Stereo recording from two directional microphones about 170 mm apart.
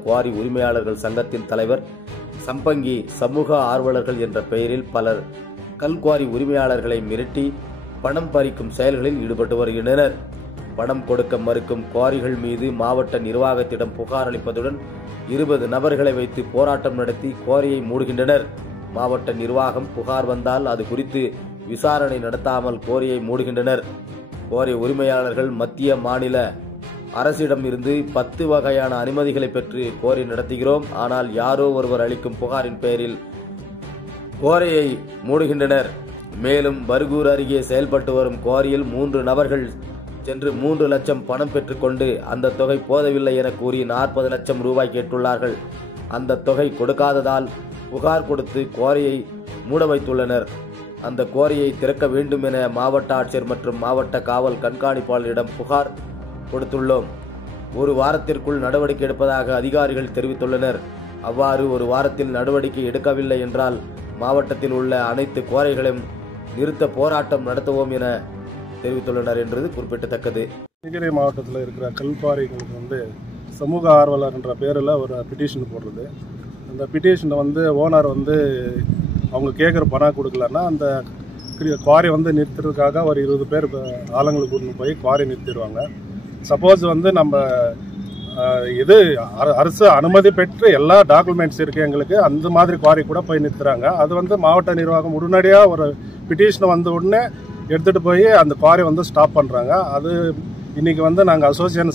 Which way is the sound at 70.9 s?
5° right (ahead or behind).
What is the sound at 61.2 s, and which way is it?
Speech, 10° left (ahead or behind).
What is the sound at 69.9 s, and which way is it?
Speech, 20° left (ahead or behind).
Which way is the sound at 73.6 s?
10° right (ahead or behind).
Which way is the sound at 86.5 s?
5° right (ahead or behind).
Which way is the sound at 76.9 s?
10° right (ahead or behind).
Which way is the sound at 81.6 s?
5° right (ahead or behind).